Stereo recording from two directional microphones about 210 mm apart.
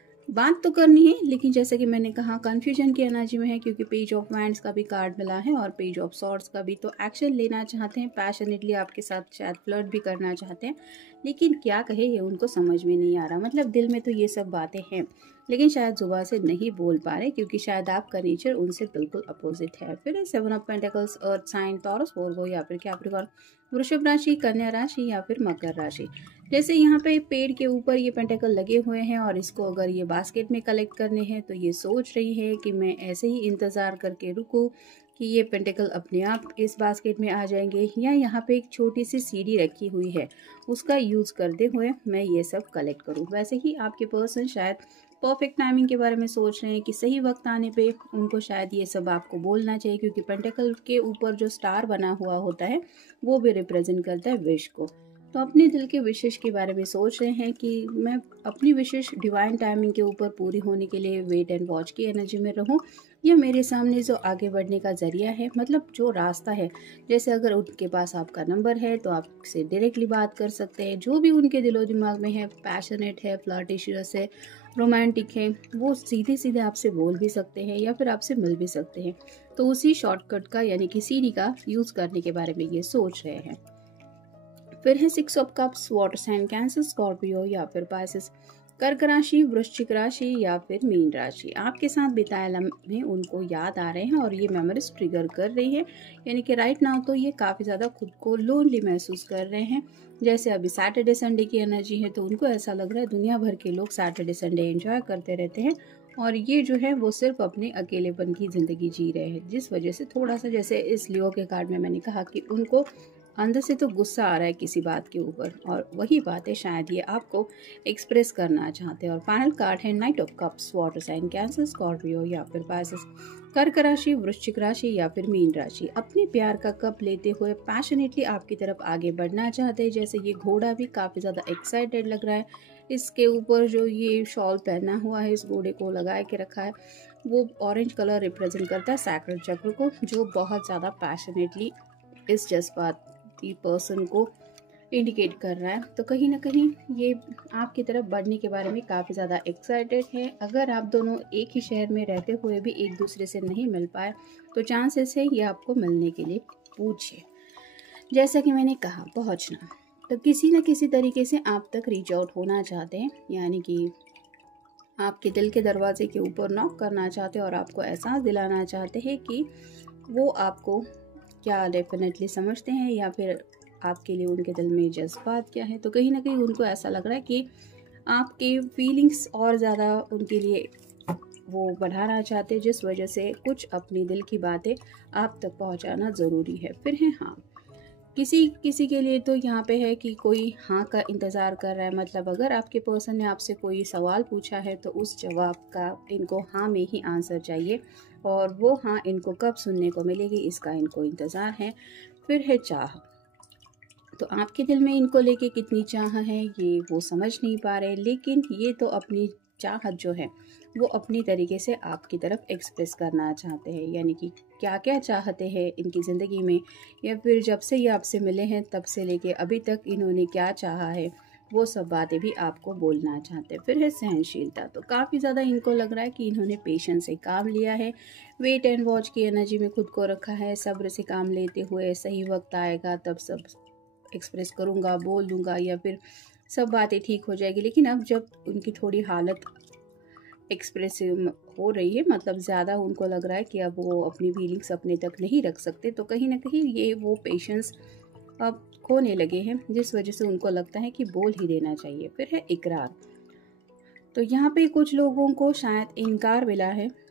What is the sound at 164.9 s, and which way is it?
Speech, 45° right (ahead or behind).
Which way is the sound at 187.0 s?
45° right (ahead or behind).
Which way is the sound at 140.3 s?
45° right (ahead or behind).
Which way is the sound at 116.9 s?
45° right (ahead or behind).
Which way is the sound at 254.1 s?
45° right (ahead or behind).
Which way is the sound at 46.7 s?
50° right (ahead or behind).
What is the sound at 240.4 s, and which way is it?
Speech, 45° right (ahead or behind).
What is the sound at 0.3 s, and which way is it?
A woman's voice, 45° right (ahead or behind).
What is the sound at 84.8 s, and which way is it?
Speech, 45° right (ahead or behind).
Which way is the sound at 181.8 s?
45° right (ahead or behind).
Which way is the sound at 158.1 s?
40° right (ahead or behind).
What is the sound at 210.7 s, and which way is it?
Speech, 45° right (ahead or behind).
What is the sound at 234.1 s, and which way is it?
Speech, 45° right (ahead or behind).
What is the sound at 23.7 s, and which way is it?
Speech, 45° right (ahead or behind).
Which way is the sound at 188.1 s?
50° right (ahead or behind).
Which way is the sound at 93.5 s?
45° right (ahead or behind).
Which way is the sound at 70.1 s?
45° right (ahead or behind).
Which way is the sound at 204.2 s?
50° right (ahead or behind).